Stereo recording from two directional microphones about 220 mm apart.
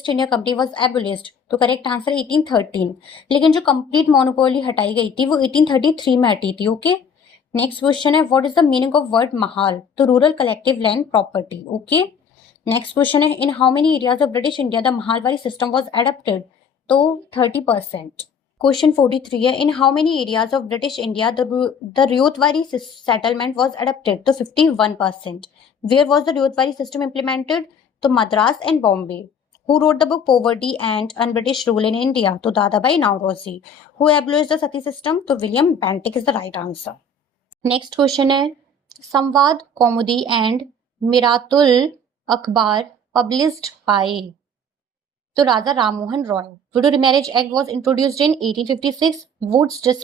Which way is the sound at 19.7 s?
Centre (ahead or behind).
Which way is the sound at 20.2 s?
20° left (ahead or behind).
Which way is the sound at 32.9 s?
5° left (ahead or behind).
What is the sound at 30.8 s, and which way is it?
Speech, 25° left (ahead or behind).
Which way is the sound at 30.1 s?
5° left (ahead or behind).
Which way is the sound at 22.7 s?
20° left (ahead or behind).